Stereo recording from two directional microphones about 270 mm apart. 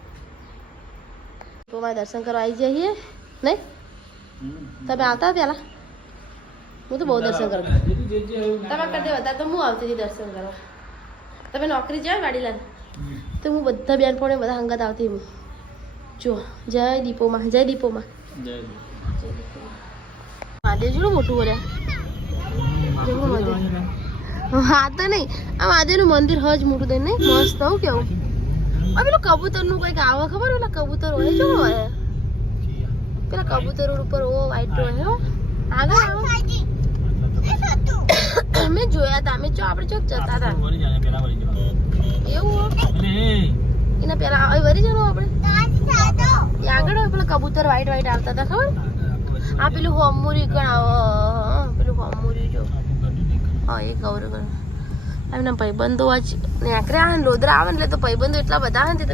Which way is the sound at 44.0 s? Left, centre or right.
Centre.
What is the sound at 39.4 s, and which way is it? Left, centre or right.
Speech, centre.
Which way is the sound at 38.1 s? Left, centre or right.
Centre.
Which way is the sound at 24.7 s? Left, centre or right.
Centre.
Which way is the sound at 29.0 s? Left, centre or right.
Centre.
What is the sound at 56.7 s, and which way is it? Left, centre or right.
Speech, centre.